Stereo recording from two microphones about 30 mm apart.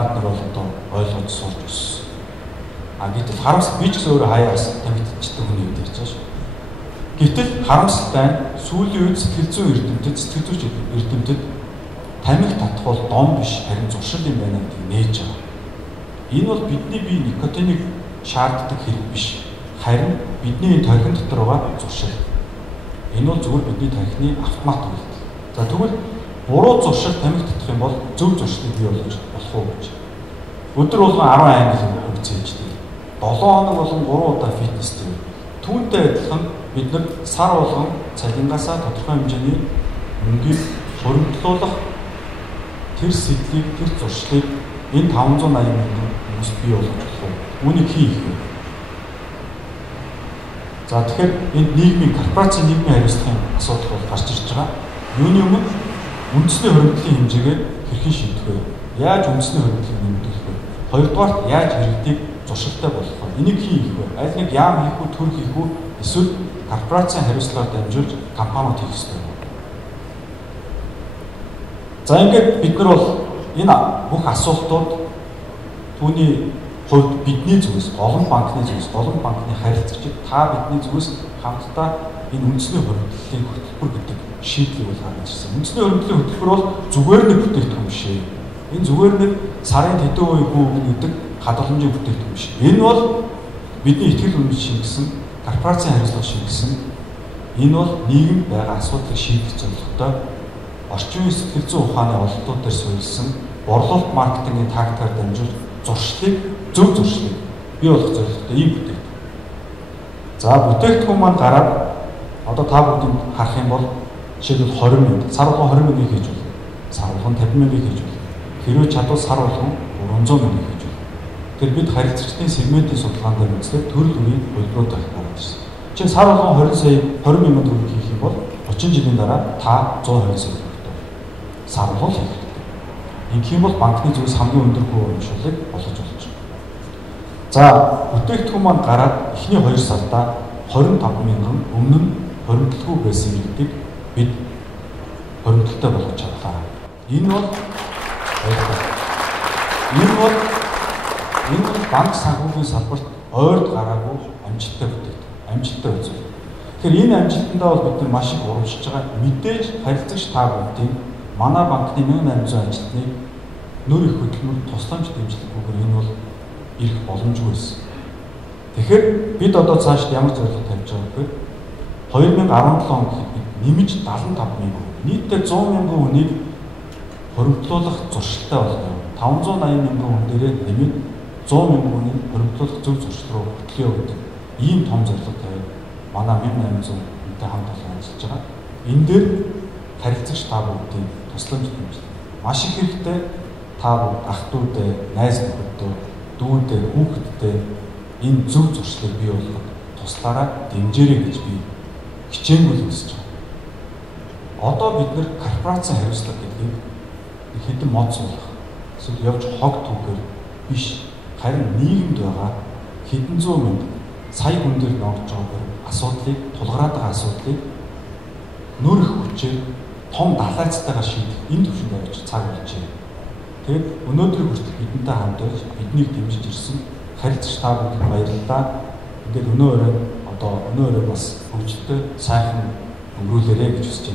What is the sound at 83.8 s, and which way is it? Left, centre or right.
A man's voice, left.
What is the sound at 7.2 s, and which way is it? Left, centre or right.
A man's voice, centre.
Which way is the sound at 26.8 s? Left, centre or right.
Centre.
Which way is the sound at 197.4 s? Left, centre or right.
Left.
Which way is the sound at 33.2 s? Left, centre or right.
Centre.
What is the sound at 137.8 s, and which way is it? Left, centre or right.
A man's voice, centre.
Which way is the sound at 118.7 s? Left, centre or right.
Centre.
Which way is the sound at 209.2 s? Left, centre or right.
Centre.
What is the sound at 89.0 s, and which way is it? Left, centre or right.
A man's voice, centre.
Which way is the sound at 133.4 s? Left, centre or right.
Centre.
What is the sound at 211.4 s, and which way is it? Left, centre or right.
A man's voice, left.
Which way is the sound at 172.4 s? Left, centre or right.
Centre.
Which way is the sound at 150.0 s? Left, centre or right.
Centre.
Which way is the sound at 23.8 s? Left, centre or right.
Centre.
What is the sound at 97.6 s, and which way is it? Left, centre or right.
A man's voice, centre.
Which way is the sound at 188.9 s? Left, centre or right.
Centre.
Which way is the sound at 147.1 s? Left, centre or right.
Centre.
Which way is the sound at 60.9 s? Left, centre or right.
Centre.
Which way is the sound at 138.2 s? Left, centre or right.
Centre.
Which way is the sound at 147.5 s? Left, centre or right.
Centre.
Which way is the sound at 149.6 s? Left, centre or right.
Centre.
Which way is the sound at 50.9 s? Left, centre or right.
Centre.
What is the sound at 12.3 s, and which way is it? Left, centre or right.
A man's voice, centre.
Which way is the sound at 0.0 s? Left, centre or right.
Centre.